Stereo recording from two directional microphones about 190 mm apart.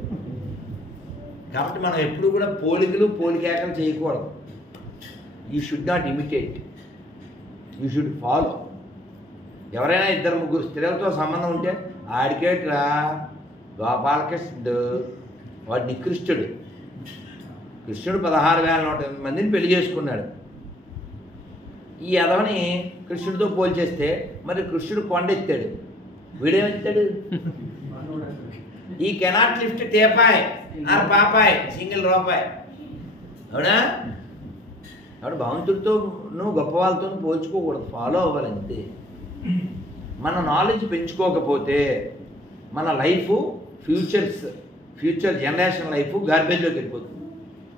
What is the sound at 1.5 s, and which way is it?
A man's voice, 60° left (ahead or behind).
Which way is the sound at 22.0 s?
5° right (ahead or behind).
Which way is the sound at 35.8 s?
15° right (ahead or behind).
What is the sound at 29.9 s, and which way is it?
A man's voice, 60° left (ahead or behind).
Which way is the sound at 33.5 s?
75° left (ahead or behind).